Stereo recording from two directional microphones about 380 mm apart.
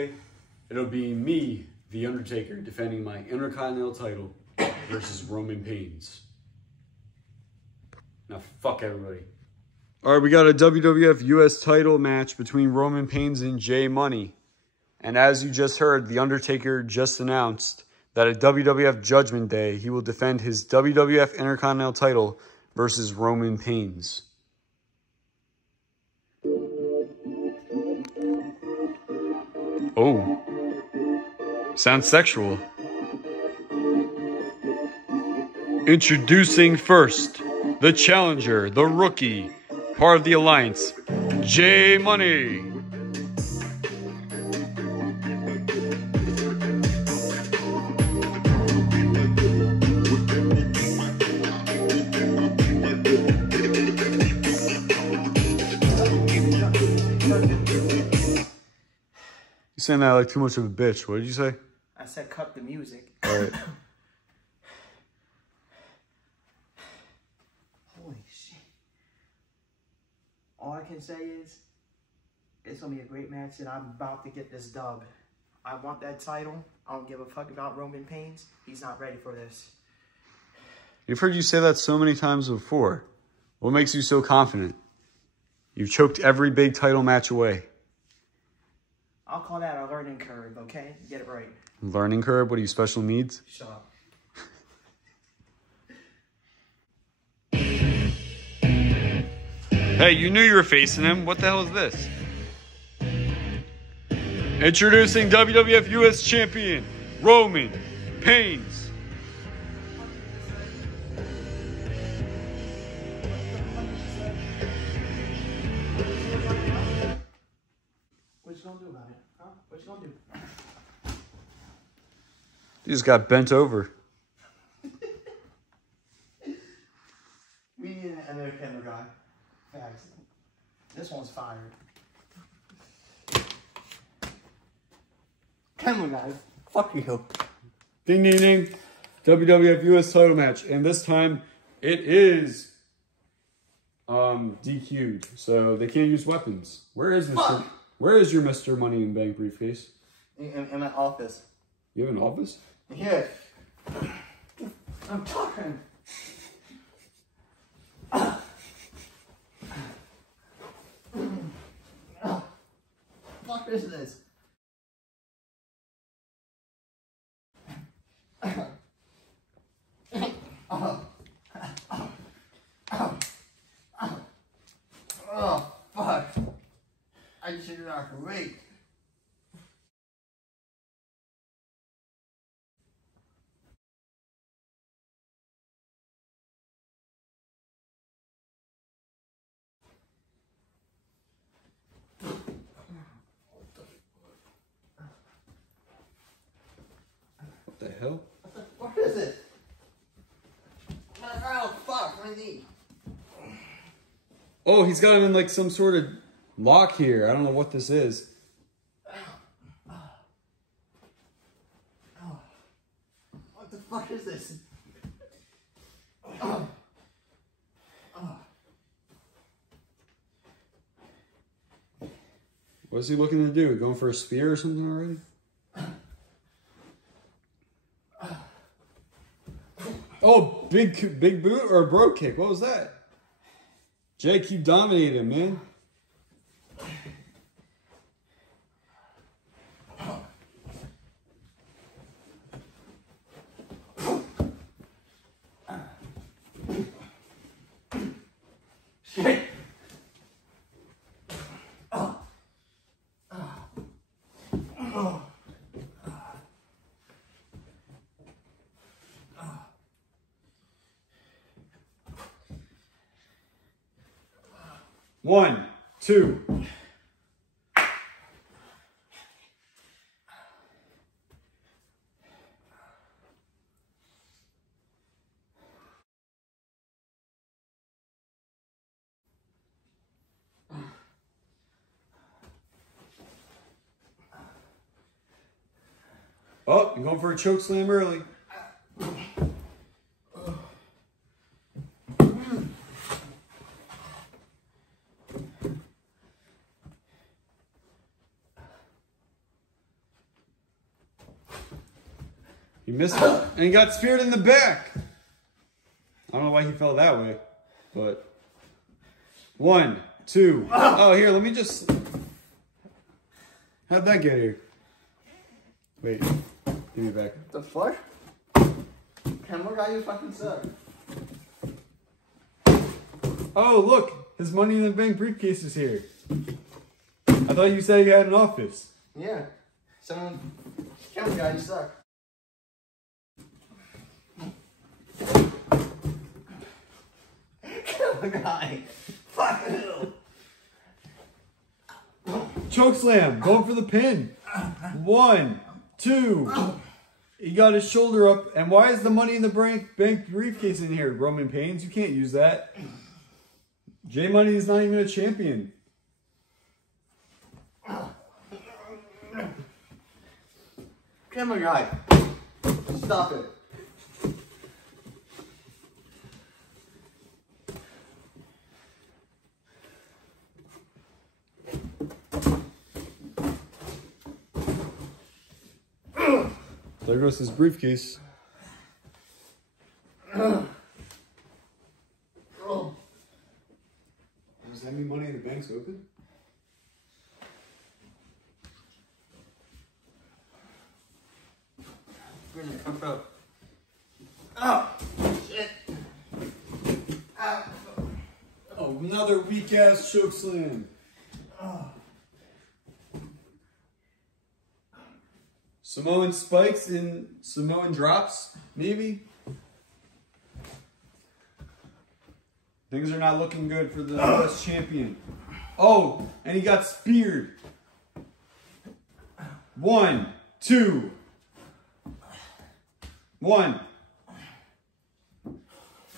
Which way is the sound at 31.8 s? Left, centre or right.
Centre.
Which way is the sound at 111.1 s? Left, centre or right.
Centre.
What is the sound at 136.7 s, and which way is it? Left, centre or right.
Speech, centre.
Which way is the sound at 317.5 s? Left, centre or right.
Centre.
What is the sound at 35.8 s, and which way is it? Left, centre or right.
Speech, centre.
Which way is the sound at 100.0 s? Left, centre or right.
Centre.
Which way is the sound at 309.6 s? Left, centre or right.
Right.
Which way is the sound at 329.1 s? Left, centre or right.
Centre.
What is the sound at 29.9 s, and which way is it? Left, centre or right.
Music, centre.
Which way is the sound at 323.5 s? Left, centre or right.
Centre.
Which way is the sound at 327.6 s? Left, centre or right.
Centre.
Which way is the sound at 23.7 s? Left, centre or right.
Centre.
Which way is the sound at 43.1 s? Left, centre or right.
Centre.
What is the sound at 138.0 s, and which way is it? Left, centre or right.
A man's voice, right.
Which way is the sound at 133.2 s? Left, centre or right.
Centre.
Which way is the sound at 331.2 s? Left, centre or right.
Centre.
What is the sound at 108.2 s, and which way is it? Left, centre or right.
Music, centre.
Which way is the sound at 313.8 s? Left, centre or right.
Right.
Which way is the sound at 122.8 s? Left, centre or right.
Centre.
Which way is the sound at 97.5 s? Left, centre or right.
Right.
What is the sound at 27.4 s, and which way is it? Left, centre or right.
Music, right.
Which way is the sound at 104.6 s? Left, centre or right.
Centre.